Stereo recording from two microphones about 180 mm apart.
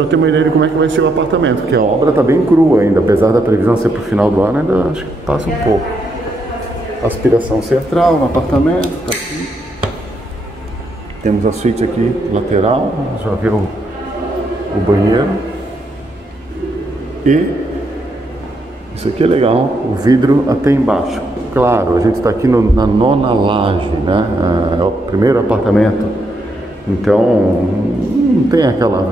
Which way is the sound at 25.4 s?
5° right (ahead or behind).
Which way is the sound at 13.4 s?
10° right (ahead or behind).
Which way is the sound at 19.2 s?
35° right (ahead or behind).